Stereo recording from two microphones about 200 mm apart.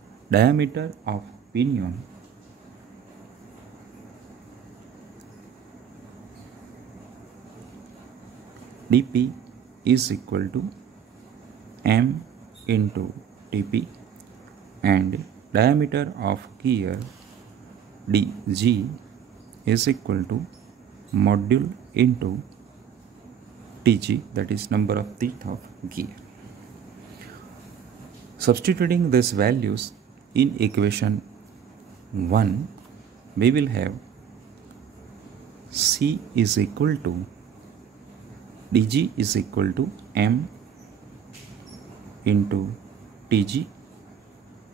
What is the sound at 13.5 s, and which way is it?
Speech, 55° right (ahead or behind).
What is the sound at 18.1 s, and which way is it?
Speech, 55° right (ahead or behind).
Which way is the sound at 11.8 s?
55° right (ahead or behind).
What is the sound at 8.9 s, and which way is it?
Speech, 55° right (ahead or behind).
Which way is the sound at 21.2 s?
55° right (ahead or behind).